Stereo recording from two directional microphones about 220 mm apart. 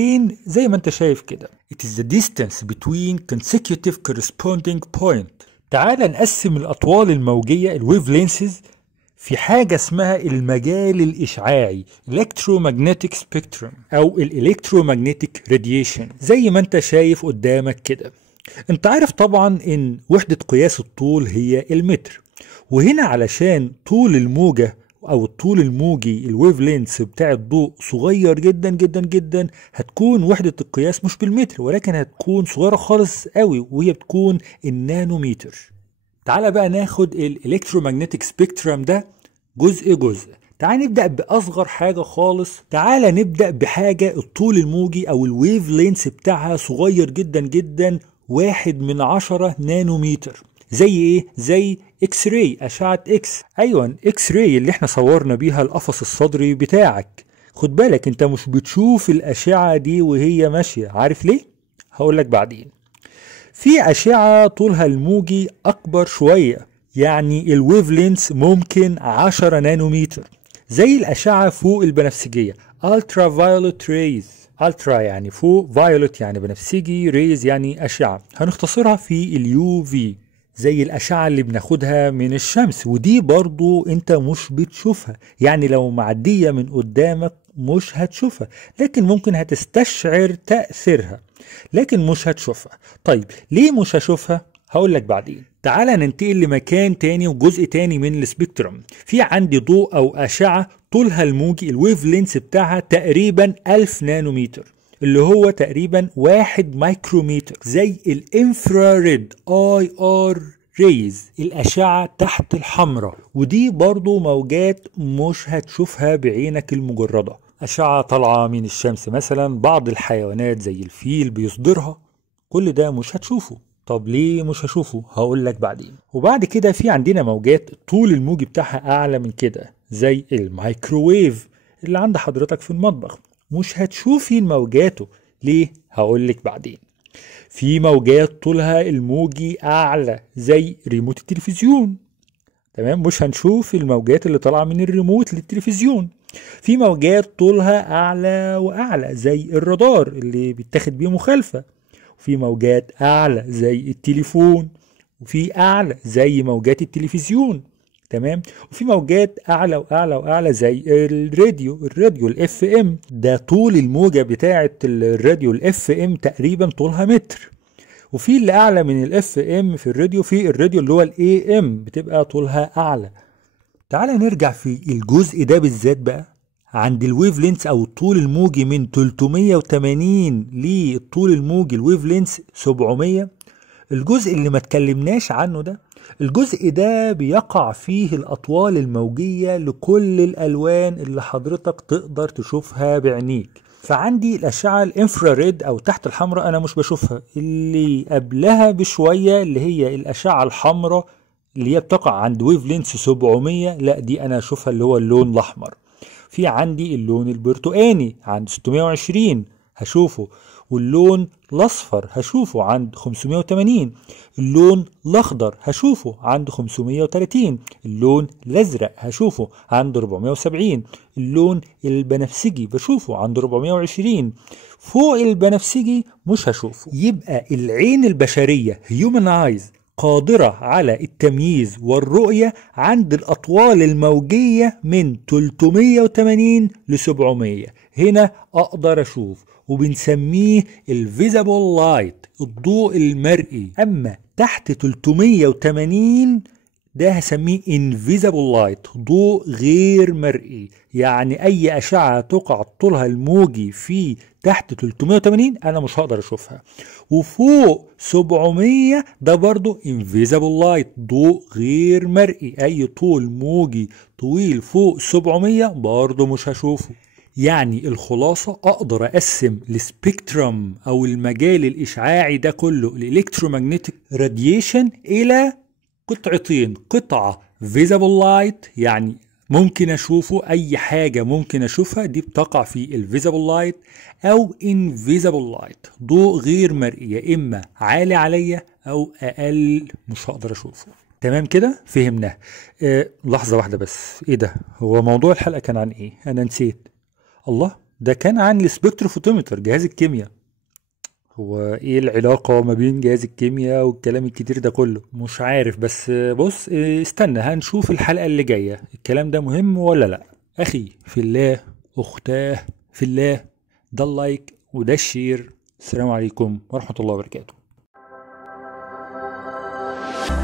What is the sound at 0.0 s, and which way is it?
Speech, 30° right (ahead or behind).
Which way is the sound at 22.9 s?
40° right (ahead or behind).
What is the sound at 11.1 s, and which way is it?
Speech, 30° right (ahead or behind).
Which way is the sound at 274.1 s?
30° right (ahead or behind).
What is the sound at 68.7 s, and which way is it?
Speech, 40° right (ahead or behind).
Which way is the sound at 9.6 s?
15° right (ahead or behind).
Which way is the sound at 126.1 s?
30° right (ahead or behind).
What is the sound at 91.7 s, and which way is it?
Speech, 35° right (ahead or behind).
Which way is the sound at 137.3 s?
40° right (ahead or behind).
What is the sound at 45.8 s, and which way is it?
A man's voice, 35° right (ahead or behind).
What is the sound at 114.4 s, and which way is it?
A man's voice, 35° right (ahead or behind).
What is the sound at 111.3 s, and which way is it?
Speech, 30° right (ahead or behind).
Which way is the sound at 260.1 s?
50° right (ahead or behind).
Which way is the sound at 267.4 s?
45° right (ahead or behind).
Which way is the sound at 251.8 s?
45° right (ahead or behind).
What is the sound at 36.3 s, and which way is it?
Speech, 30° right (ahead or behind).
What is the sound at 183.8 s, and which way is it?
Speech, 30° right (ahead or behind).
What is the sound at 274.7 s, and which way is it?
Speech, 35° right (ahead or behind).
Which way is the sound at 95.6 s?
45° right (ahead or behind).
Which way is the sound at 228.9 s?
45° right (ahead or behind).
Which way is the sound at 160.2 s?
40° right (ahead or behind).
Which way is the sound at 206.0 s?
30° right (ahead or behind).